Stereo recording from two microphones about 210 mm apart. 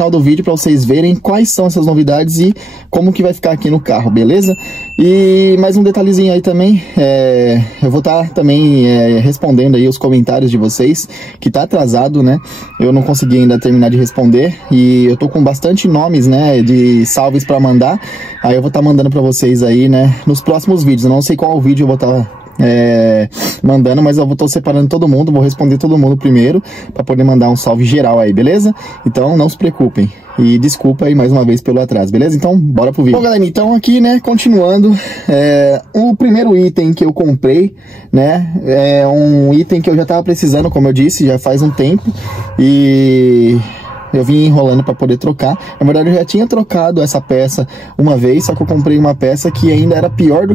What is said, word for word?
do vídeo para vocês verem quais são essas novidades e como que vai ficar aqui no carro, beleza? E mais um detalhezinho aí também, é, eu vou estar tá também é, respondendo aí os comentários de vocês, que tá atrasado, né? Eu não consegui ainda terminar de responder e eu tô com bastante nomes, né, de salves para mandar, aí eu vou estar tá mandando para vocês aí, né, nos próximos vídeos. Eu não sei qual vídeo eu vou estar tá É, mandando, mas eu vou tô separando todo mundo, vou responder todo mundo primeiro para poder mandar um salve geral aí, beleza? Então não se preocupem e desculpa aí mais uma vez pelo atraso, beleza? Então bora pro vídeo. Bom, galera, então aqui, né, continuando, é, o primeiro item que eu comprei, né, é um item que eu já tava precisando, como eu disse, já faz um tempo e eu vim enrolando para poder trocar. Na verdade eu já tinha trocado essa peça uma vez, só que eu comprei uma peça que ainda era pior do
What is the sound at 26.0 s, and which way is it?
Speech, centre (ahead or behind).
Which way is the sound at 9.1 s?
5° left (ahead or behind).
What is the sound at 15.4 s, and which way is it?
Speech, centre (ahead or behind).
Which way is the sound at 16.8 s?
Centre (ahead or behind).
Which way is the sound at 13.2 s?
Centre (ahead or behind).